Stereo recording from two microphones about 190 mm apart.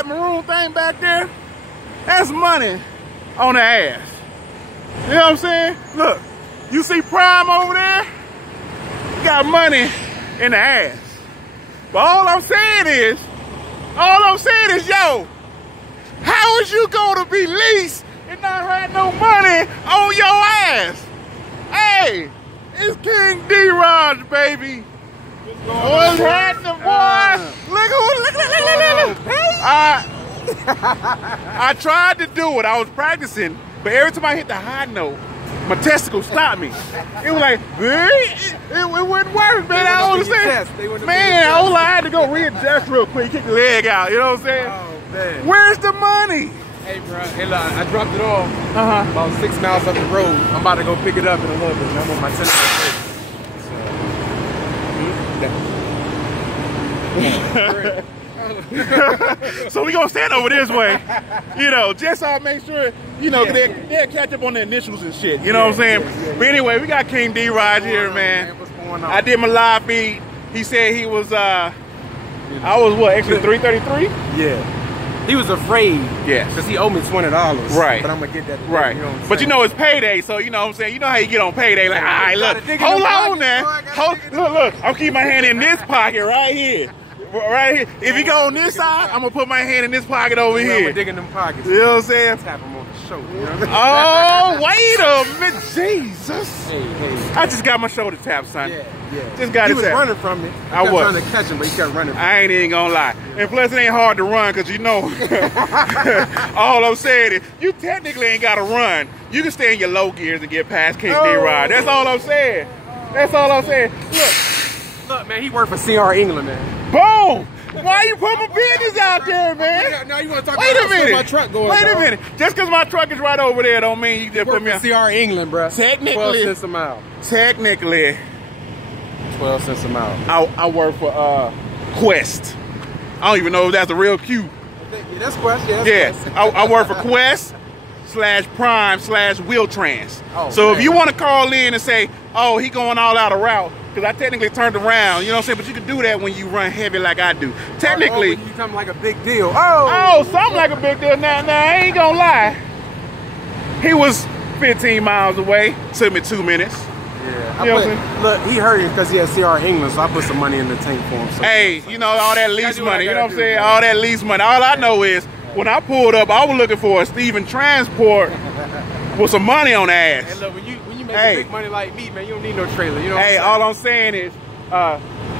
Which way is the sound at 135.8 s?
Centre (ahead or behind).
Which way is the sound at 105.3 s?
20° right (ahead or behind).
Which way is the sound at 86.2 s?
30° left (ahead or behind).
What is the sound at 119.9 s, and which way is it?
Speech, 50° left (ahead or behind).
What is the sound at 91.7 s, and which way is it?
Speech, 20° left (ahead or behind).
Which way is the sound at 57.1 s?
35° left (ahead or behind).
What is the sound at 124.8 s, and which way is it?
Speech, 45° left (ahead or behind).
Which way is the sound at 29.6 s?
5° right (ahead or behind).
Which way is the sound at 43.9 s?
5° right (ahead or behind).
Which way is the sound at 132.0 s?
5° right (ahead or behind).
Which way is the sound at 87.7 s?
5° left (ahead or behind).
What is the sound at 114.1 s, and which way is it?
Gasp, 50° left (ahead or behind).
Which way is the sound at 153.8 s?
10° right (ahead or behind).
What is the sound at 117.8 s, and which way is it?
Speech, 10° left (ahead or behind).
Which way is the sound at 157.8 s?
15° right (ahead or behind).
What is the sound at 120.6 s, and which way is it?
Speech, centre (ahead or behind).